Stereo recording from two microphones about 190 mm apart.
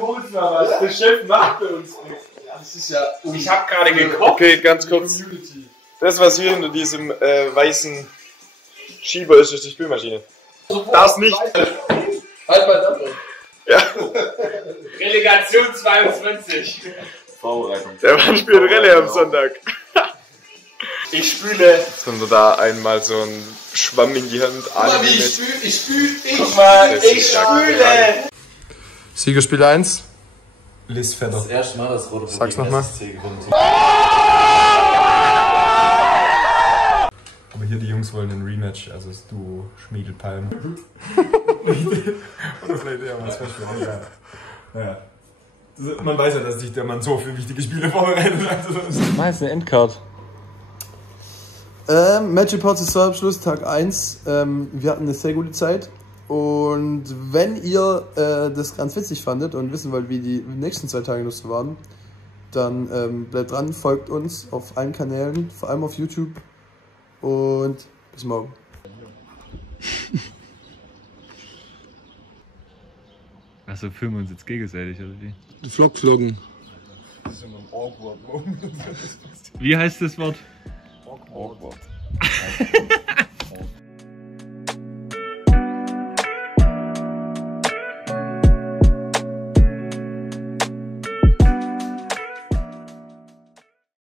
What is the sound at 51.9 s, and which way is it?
A man's voice, 15° left (ahead or behind).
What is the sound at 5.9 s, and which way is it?
Speech, 10° left (ahead or behind).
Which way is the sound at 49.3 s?
30° left (ahead or behind).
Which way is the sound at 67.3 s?
20° left (ahead or behind).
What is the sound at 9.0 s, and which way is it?
Speech, centre (ahead or behind).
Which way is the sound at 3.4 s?
10° left (ahead or behind).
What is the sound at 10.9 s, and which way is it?
Speech, 10° right (ahead or behind).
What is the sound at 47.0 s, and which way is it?
Speech, centre (ahead or behind).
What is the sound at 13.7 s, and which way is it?
Speech, centre (ahead or behind).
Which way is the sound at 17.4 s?
Centre (ahead or behind).